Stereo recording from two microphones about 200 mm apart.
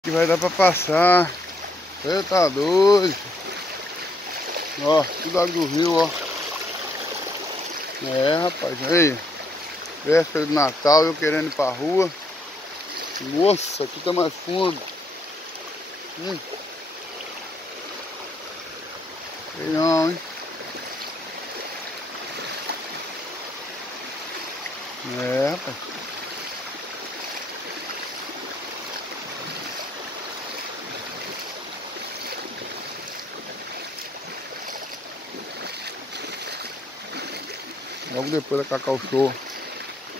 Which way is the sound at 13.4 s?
30° left (ahead or behind).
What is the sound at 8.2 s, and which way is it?
Speech, 25° left (ahead or behind).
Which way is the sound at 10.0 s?
15° left (ahead or behind).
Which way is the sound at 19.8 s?
15° left (ahead or behind).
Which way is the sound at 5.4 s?
15° left (ahead or behind).